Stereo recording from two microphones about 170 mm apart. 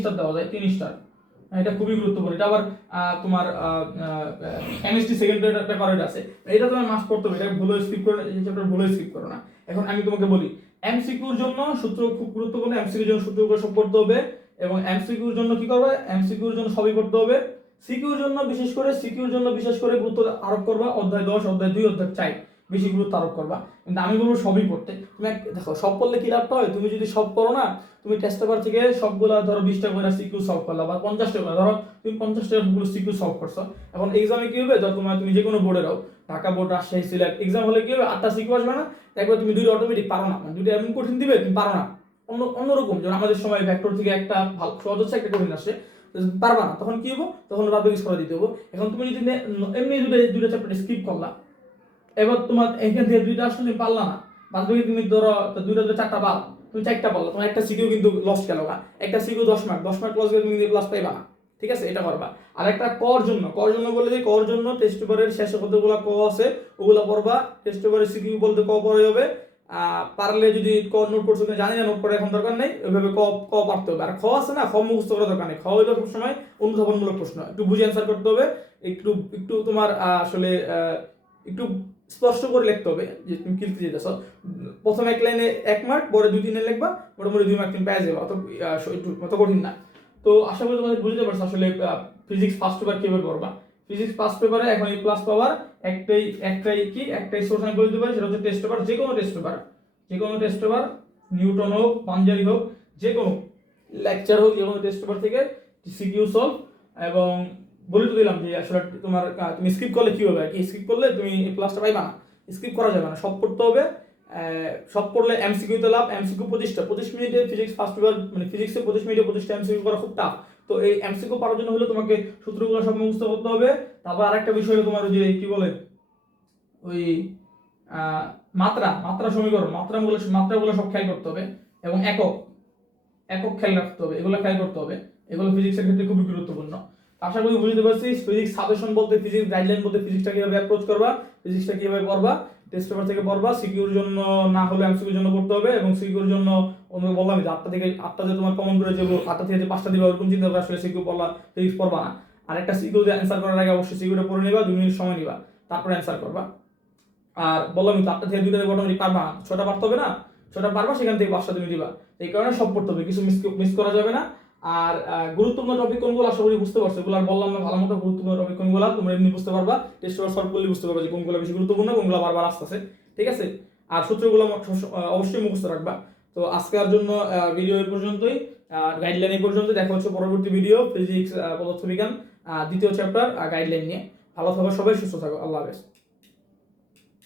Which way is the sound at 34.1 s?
20° left (ahead or behind).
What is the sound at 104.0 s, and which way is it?
A man's voice, 20° left (ahead or behind).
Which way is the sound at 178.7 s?
45° left (ahead or behind).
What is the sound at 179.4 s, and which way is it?
Speech, 20° left (ahead or behind).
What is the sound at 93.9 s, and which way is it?
A man's voice, 20° left (ahead or behind).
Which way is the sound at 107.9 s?
15° left (ahead or behind).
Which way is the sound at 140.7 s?
15° left (ahead or behind).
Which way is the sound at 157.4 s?
15° left (ahead or behind).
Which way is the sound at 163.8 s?
20° left (ahead or behind).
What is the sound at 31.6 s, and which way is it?
Speech, 15° left (ahead or behind).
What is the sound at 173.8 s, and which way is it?
Speech, 15° left (ahead or behind).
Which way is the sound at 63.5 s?
30° left (ahead or behind).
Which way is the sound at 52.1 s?
15° left (ahead or behind).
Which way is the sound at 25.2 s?
20° left (ahead or behind).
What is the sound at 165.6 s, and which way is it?
Speech, 25° left (ahead or behind).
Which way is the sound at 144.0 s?
15° left (ahead or behind).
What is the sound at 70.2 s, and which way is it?
A man's voice, 15° left (ahead or behind).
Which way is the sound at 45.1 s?
20° left (ahead or behind).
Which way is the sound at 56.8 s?
25° left (ahead or behind).